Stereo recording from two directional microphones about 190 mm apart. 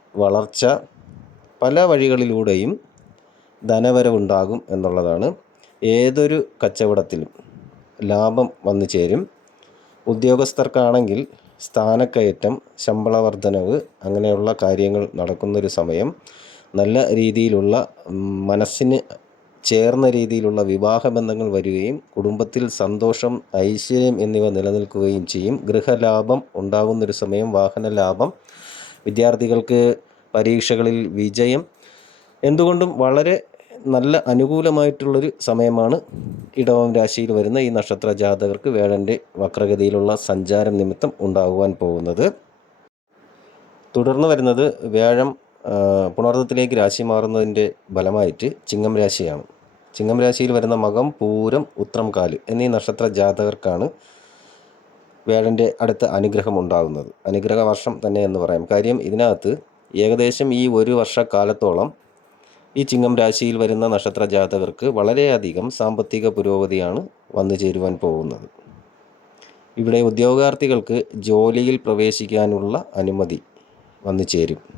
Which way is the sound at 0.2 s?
25° left (ahead or behind).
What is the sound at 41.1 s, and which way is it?
Speech, 10° left (ahead or behind).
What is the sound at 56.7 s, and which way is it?
A man's voice, 35° left (ahead or behind).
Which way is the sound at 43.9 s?
25° left (ahead or behind).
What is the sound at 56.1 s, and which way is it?
Speech, 25° left (ahead or behind).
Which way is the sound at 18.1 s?
15° left (ahead or behind).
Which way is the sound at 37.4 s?
30° left (ahead or behind).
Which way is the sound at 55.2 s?
30° left (ahead or behind).